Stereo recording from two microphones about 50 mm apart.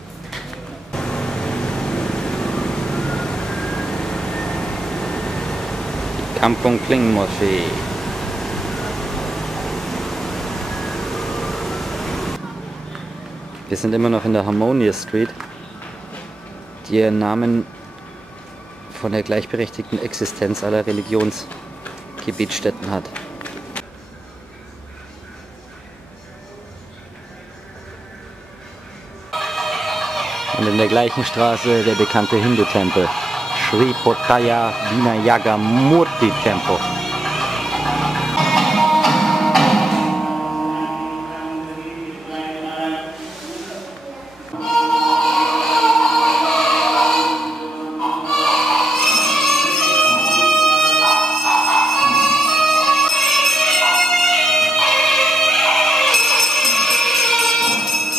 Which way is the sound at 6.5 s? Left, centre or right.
Centre.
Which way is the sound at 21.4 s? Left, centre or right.
Left.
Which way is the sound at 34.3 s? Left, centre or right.
Centre.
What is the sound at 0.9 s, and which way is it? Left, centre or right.
Vehicle, centre.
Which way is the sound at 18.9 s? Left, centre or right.
Centre.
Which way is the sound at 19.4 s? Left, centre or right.
Centre.